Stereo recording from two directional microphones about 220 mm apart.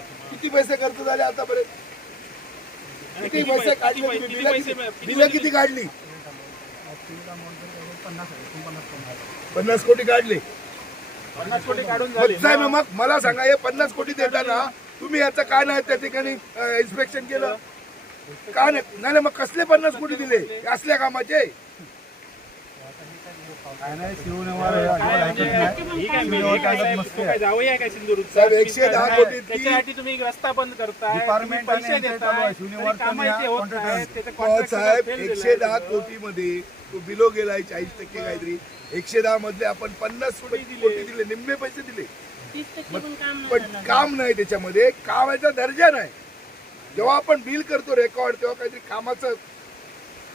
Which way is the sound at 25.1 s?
20° left (ahead or behind).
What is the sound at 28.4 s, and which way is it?
Speech, 20° left (ahead or behind).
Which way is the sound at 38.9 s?
Centre (ahead or behind).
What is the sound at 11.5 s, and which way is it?
Speech, 15° left (ahead or behind).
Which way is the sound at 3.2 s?
30° left (ahead or behind).